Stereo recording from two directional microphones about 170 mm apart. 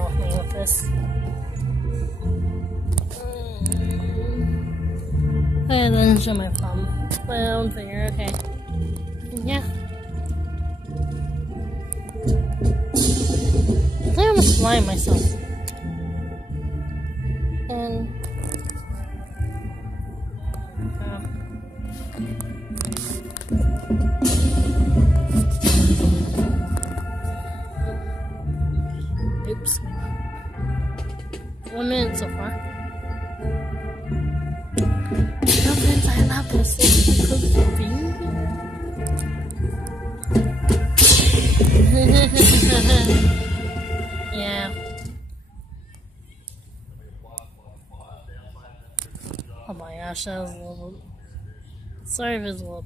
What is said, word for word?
help me with this. Um, oh yeah, then show my palm. My own finger, okay. Yeah. I think I'm gonna slime myself. And uh, oops. One minute so far. No friends, I love this. It's cookie. Yeah. Oh my gosh, that was a little. Sorry if it's a little.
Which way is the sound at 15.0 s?
25° right (ahead or behind).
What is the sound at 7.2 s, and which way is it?
Speech, 15° right (ahead or behind).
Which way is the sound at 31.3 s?
5° left (ahead or behind).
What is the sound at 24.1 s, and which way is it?
Music, centre (ahead or behind).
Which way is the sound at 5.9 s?
45° left (ahead or behind).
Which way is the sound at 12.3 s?
25° right (ahead or behind).